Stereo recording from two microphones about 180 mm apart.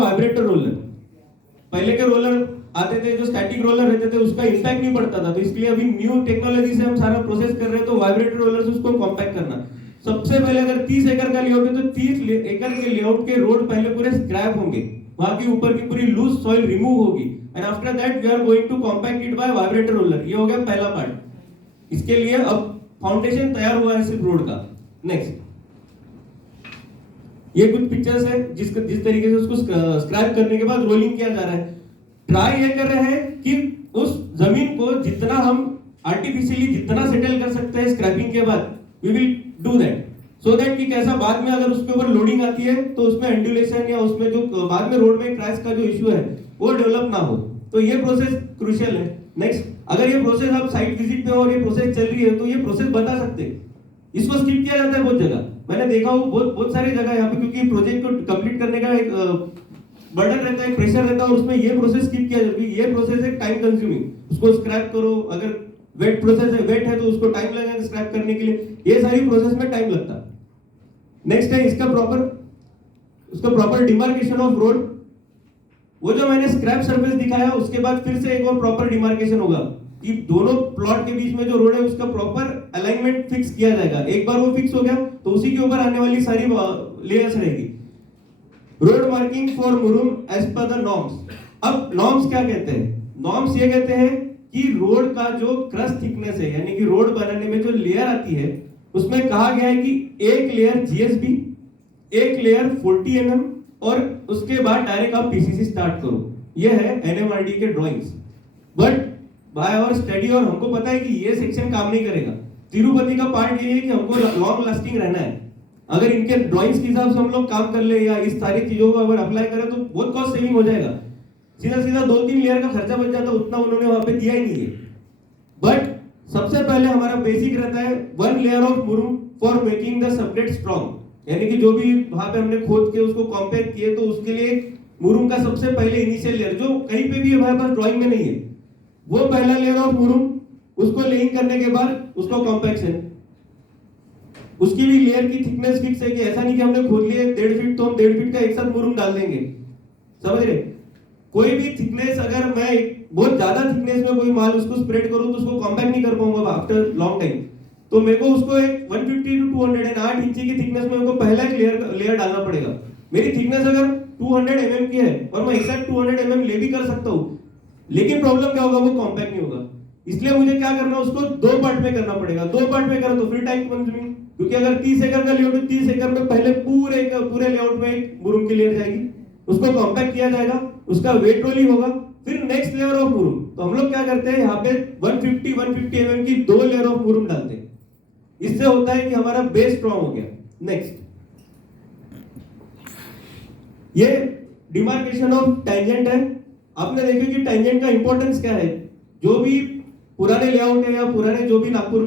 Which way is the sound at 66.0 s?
25° right (ahead or behind).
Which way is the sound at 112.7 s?
25° right (ahead or behind).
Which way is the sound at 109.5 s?
25° right (ahead or behind).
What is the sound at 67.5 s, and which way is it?
Speech, 25° right (ahead or behind).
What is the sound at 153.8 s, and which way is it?
A man's voice, 25° right (ahead or behind).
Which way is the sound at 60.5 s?
25° right (ahead or behind).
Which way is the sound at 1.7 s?
25° right (ahead or behind).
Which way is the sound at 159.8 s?
25° right (ahead or behind).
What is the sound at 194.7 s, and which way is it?
A man's voice, 25° right (ahead or behind).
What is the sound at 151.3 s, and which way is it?
A man's voice, 25° right (ahead or behind).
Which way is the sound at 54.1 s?
25° right (ahead or behind).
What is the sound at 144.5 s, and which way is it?
A man's voice, 25° right (ahead or behind).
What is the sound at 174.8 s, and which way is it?
Speech, 25° right (ahead or behind).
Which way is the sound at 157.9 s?
25° right (ahead or behind).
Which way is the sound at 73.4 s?
25° right (ahead or behind).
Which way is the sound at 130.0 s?
25° right (ahead or behind).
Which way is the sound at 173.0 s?
25° right (ahead or behind).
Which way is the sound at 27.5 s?
30° right (ahead or behind).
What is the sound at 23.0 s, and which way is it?
A man's voice, 30° right (ahead or behind).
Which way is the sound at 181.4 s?
25° right (ahead or behind).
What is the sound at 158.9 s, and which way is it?
Speech, 50° right (ahead or behind).